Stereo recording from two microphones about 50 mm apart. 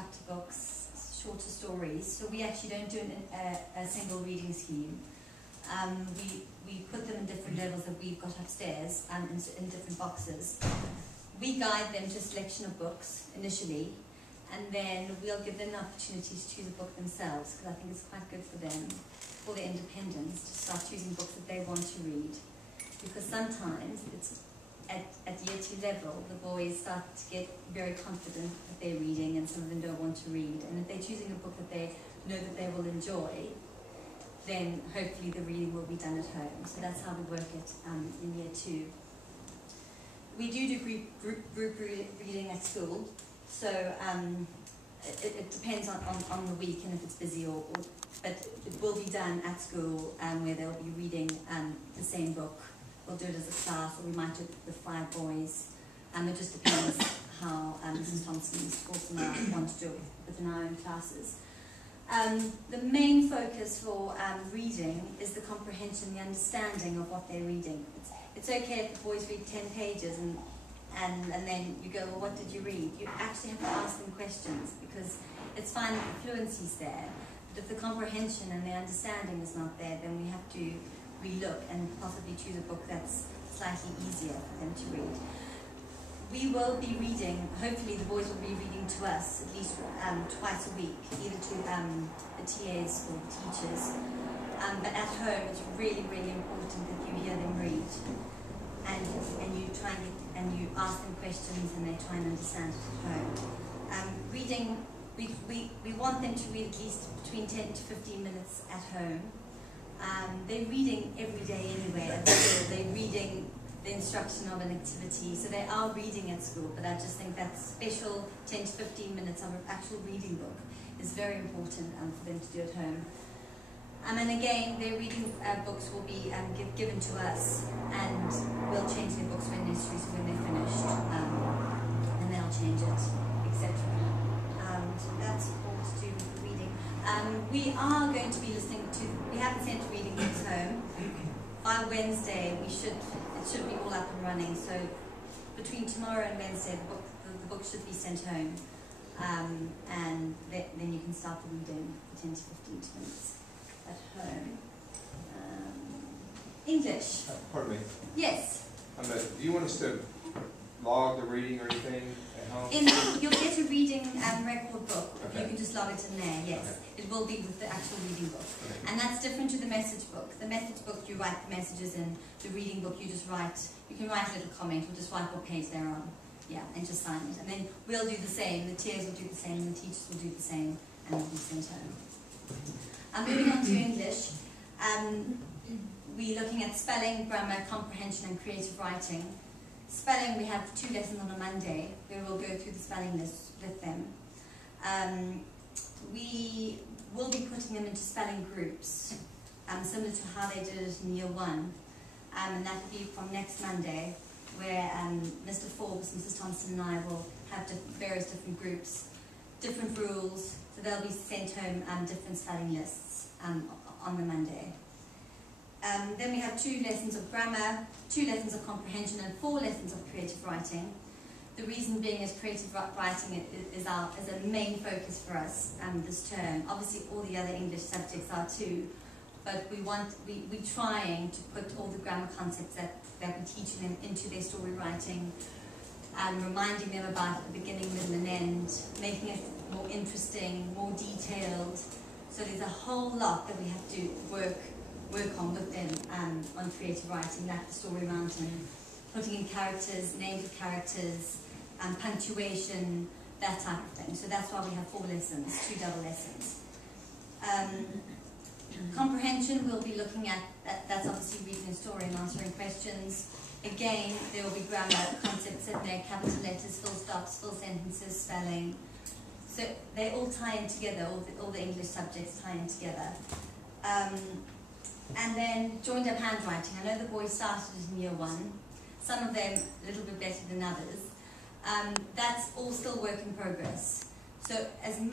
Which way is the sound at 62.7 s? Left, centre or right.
Centre.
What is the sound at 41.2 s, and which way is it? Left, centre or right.
A woman's voice, centre.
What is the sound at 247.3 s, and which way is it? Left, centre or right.
A woman's voice, centre.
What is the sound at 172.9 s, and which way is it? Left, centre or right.
A woman's voice, centre.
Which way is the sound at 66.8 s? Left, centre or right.
Centre.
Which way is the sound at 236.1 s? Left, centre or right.
Centre.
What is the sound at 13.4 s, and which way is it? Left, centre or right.
Speech, centre.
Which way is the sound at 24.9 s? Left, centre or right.
Centre.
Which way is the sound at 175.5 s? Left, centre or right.
Centre.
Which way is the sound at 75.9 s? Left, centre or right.
Centre.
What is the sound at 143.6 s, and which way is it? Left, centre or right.
A woman's voice, centre.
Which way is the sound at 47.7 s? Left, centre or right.
Centre.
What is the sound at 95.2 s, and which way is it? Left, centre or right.
A woman's voice, centre.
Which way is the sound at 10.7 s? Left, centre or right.
Centre.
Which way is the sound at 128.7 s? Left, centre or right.
Centre.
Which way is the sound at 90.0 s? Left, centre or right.
Centre.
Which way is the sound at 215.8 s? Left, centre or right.
Centre.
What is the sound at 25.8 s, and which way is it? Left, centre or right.
A woman's voice, centre.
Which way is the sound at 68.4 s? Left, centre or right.
Centre.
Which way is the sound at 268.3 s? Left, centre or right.
Centre.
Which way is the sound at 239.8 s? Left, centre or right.
Centre.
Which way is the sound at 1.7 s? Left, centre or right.
Centre.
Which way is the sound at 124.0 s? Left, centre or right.
Centre.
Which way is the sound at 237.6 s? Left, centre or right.
Centre.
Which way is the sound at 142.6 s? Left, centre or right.
Centre.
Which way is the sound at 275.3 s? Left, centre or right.
Centre.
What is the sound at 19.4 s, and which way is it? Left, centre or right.
Speech, centre.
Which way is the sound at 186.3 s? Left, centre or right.
Centre.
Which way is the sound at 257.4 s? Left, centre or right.
Centre.